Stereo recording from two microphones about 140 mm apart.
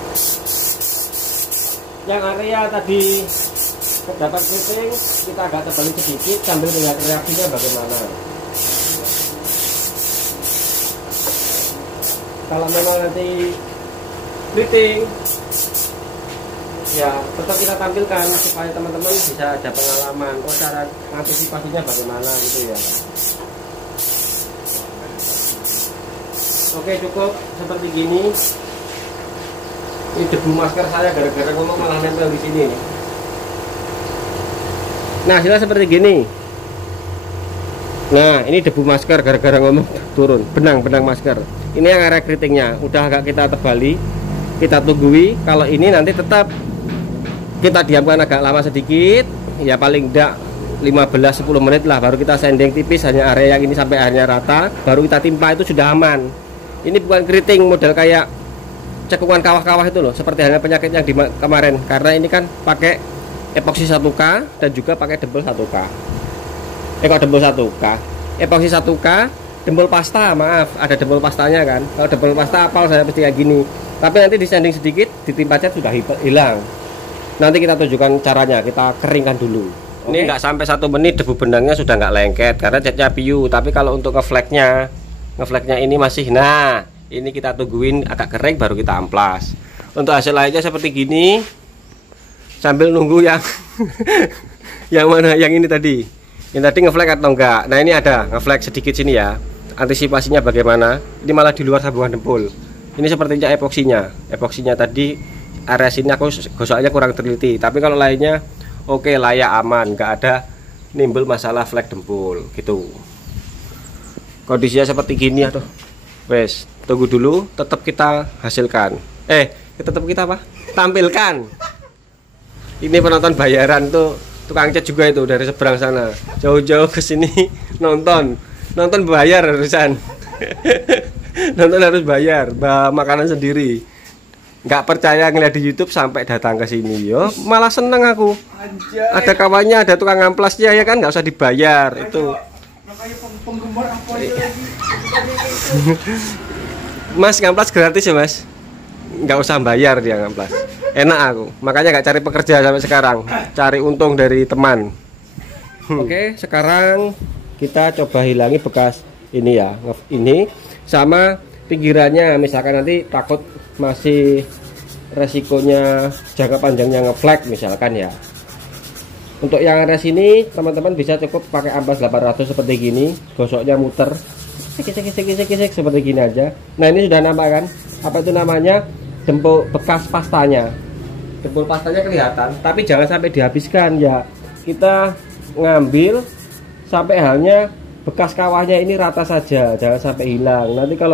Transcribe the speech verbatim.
Yang area tadi terdapat keriting, kita agak tebalin sedikit sambil lihat reaksinya bagaimana. Kalau memang nanti keriting, ya tetap kita tampilkan supaya teman-teman bisa ada pengalaman oh cara antisipasinya bagaimana gitu ya. Oke, cukup seperti gini. Ini debu masker saya gara-gara ngomong malah nempel di sini. Nah, hasilnya seperti gini. Nah, ini debu masker gara-gara ngomong turun. Benang-benang masker. Ini yang area keritingnya. Udah agak kita tebali, kita tunggui. Kalau ini nanti tetap kita diamkan agak lama sedikit. Ya paling enggak lima belas sampai sepuluh menit lah. Baru kita sanding tipis hanya area yang ini sampai akhirnya rata. Baru kita timpa, itu sudah aman. Ini bukan keriting model kayak cekungan kawah-kawah itu loh, seperti halnya penyakit yang di kemarin, karena ini kan pakai epoksi satu K dan juga pakai dembel satu K. Eh kok dembel satu K? Epoksi satu K, dembel pasta, maaf, ada dembel pastanya kan. Kalau dembel pasta apal saya pasti kayak gini. Tapi nanti di sanding sedikit, ditimpa cat sudah hilang. Nanti kita tunjukkan caranya, kita keringkan dulu. Ini nggak sampai satu menit debu benangnya sudah nggak lengket karena catnya piu. Tapi kalau untuk ngefleknya, ngefleknya ini masih, nah ini kita tungguin agak kering baru kita amplas. Untuk hasil lainnya seperti gini, sambil nunggu yang yang mana, yang ini tadi, yang tadi ngeflek atau enggak. Nah ini ada ngeflek sedikit sini ya. Antisipasinya bagaimana? Ini malah di luar sambungan dempul. Ini sepertinya epoksinya. Epoksinya tadi area sini aku gosoknya kurang teliti. Tapi kalau lainnya oke, layak, aman, nggak ada nimbul masalah flek dempul gitu. Kondisinya seperti gini atau wes, tunggu dulu, tetap kita hasilkan. Eh, tetap kita apa? Tampilkan. Ini penonton bayaran tuh, tukang cat juga itu dari seberang sana. Jauh-jauh ke sini nonton. Nonton bayar harusan. Nonton harus bayar, bawa makanan sendiri. Nggak percaya ngeliat di YouTube sampai datang ke sini, yo. Malah seneng aku. Anjay. Ada kawannya, ada tukang amplasnya ya kan, nggak usah dibayar. Ayo, itu. Penggemar apa itu lagi? Mas ngamplas gratis ya mas, nggak usah bayar dia ngamplas. Enak aku, makanya nggak cari pekerja sampai sekarang, cari untung dari teman. hmm. Oke, sekarang kita coba hilangi bekas ini ya, ini sama pinggirannya. Misalkan nanti takut masih resikonya jangka panjangnya ngeflek misalkan ya. Untuk yang area sini teman-teman bisa cukup pakai ampas delapan ratus seperti gini, gosoknya muter kisik-kisik-kisik seperti gini aja. Nah ini sudah nampak kan, apa itu namanya, dempul bekas pastanya. Dempul pastanya kelihatan, tapi jangan sampai dihabiskan ya. Kita ngambil sampai halnya bekas kawahnya ini rata saja, jangan sampai hilang. Nanti kalau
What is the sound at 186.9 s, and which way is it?
Speech, 55° left (ahead or behind).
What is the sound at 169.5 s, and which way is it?
Speech, 80° left.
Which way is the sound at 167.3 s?
50° left (ahead or behind).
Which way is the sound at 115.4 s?
10° left (ahead or behind).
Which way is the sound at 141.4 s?
10° left (ahead or behind).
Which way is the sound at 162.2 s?
90° left.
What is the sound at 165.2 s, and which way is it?
Speech, 60° left (ahead or behind).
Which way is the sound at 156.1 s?
90° left.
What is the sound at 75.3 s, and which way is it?
Speech, 90° left.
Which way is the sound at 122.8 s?
5° right (ahead or behind).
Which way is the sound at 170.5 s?
55° left (ahead or behind).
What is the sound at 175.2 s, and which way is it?
A woman's voice, 40° left (ahead or behind).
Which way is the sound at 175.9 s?
65° left (ahead or behind).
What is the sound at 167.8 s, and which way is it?
Speech, 75° left (ahead or behind).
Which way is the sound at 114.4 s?
Centre (ahead or behind).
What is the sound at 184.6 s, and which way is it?
A woman's voice, 45° left (ahead or behind).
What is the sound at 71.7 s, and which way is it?
Speech, 90° left.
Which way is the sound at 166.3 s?
65° left (ahead or behind).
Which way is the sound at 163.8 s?
75° left (ahead or behind).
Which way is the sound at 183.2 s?
90° left.